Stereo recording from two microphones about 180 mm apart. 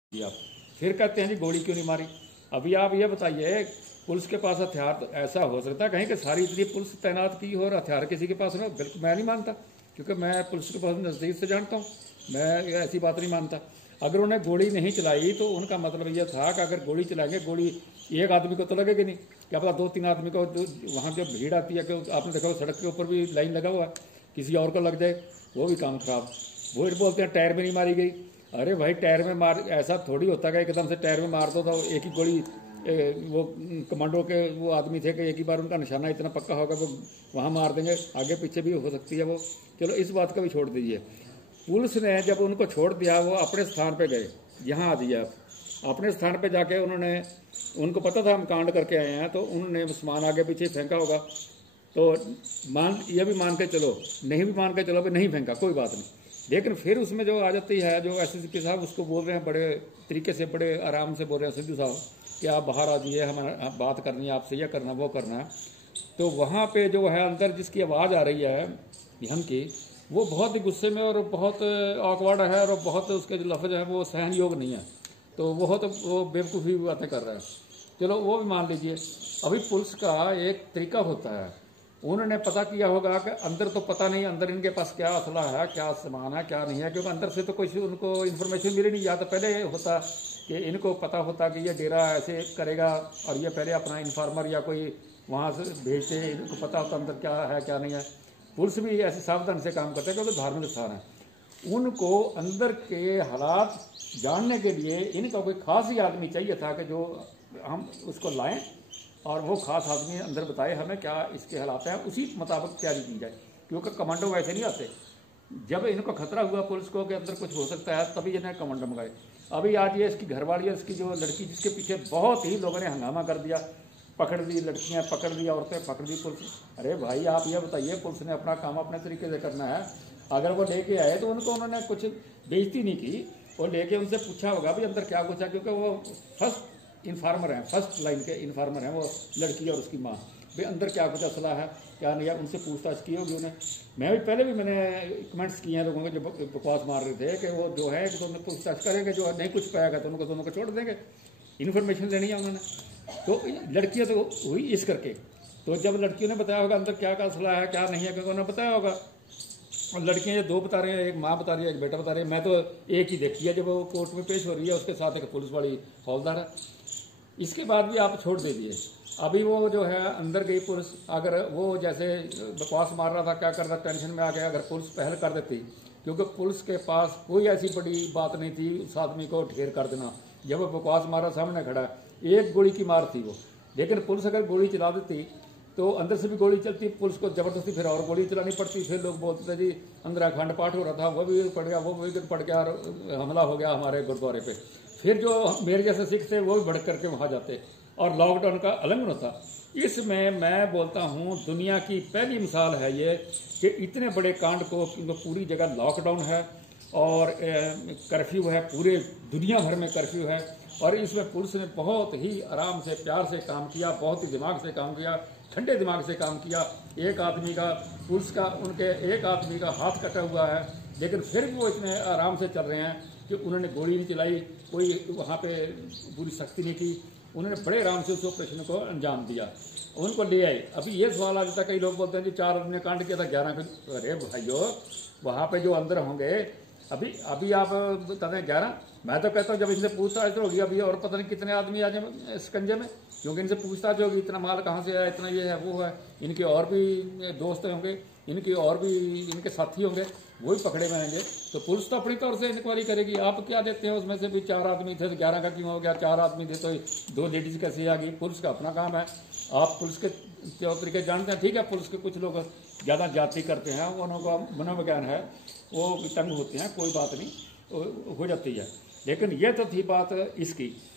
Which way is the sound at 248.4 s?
30° left (ahead or behind).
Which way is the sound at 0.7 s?
40° left (ahead or behind).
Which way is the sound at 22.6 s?
45° left (ahead or behind).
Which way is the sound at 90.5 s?
15° left (ahead or behind).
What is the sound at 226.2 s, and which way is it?
A man's voice, 30° left (ahead or behind).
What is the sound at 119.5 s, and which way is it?
A man's voice, 5° left (ahead or behind).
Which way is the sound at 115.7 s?
Centre (ahead or behind).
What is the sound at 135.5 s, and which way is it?
Speech, 50° left (ahead or behind).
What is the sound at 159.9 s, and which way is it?
A man's voice, 40° left (ahead or behind).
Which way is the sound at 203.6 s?
35° left (ahead or behind).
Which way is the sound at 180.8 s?
20° left (ahead or behind).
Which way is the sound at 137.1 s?
50° left (ahead or behind).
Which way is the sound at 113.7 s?
10° left (ahead or behind).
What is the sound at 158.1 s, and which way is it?
A man's voice, 50° left (ahead or behind).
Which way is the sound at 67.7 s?
40° left (ahead or behind).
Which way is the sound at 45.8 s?
50° left (ahead or behind).